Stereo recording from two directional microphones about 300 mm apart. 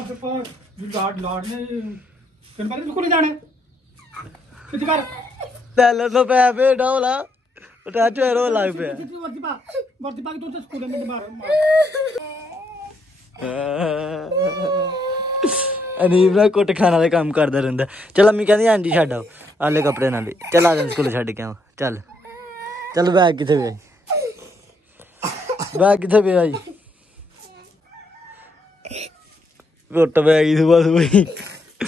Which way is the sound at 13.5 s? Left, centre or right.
Centre.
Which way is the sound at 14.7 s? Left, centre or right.
Centre.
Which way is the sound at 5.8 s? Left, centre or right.
Centre.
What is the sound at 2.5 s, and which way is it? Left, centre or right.
Speech, right.